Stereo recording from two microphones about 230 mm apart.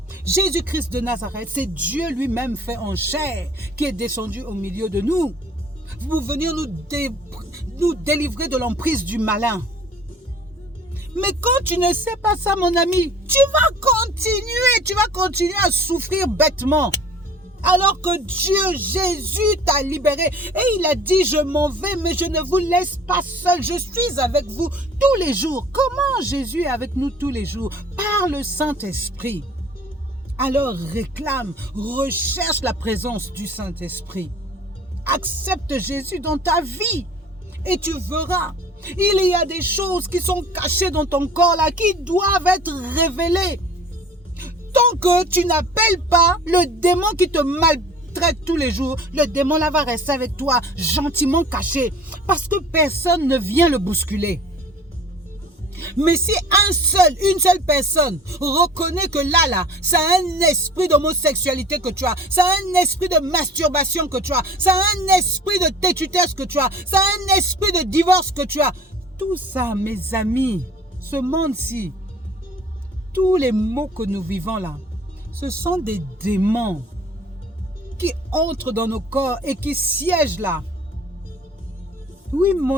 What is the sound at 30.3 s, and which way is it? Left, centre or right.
Speech, centre.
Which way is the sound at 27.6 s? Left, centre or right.
Centre.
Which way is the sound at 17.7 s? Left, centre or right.
Centre.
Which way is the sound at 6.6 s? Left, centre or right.
Centre.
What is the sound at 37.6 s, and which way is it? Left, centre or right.
Speech, centre.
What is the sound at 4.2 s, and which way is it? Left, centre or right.
Speech, centre.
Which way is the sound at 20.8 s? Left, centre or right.
Centre.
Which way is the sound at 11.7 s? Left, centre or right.
Centre.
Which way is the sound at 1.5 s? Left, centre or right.
Centre.